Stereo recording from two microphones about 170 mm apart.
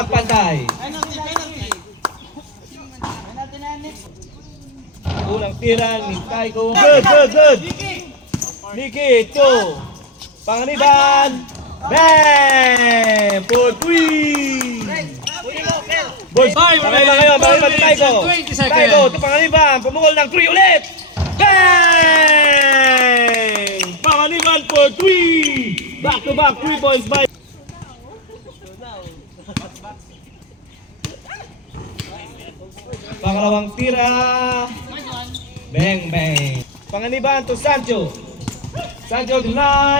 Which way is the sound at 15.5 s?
65° right (ahead or behind).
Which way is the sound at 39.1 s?
45° left (ahead or behind).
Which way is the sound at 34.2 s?
70° left (ahead or behind).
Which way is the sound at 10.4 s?
50° left (ahead or behind).